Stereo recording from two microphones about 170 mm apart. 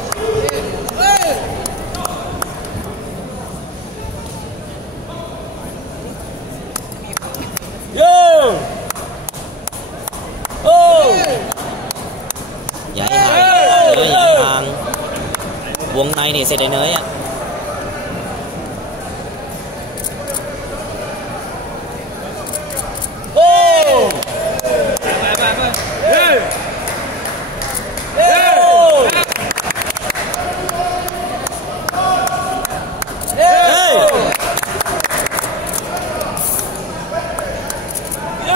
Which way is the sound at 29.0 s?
60° right (ahead or behind).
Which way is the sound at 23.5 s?
65° right (ahead or behind).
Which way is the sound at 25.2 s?
65° right (ahead or behind).